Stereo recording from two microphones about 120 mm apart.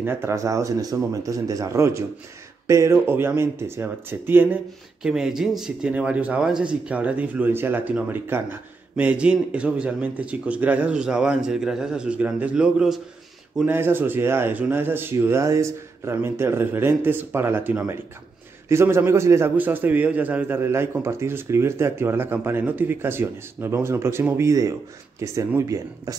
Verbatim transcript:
atrasados en estos momentos en desarrollo, pero obviamente se, se tiene que Medellín sí tiene varios avances y que ahora es de influencia latinoamericana. Medellín es oficialmente, chicos, gracias a sus avances, gracias a sus grandes logros, una de esas sociedades, una de esas ciudades realmente referentes para Latinoamérica. Listo, mis amigos, si les ha gustado este video, ya sabes, darle like, compartir, suscribirte, activar la campana de notificaciones. Nos vemos en un próximo video. Que estén muy bien. Hasta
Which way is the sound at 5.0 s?
5° right (ahead or behind).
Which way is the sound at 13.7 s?
20° right (ahead or behind).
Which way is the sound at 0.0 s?
20° right (ahead or behind).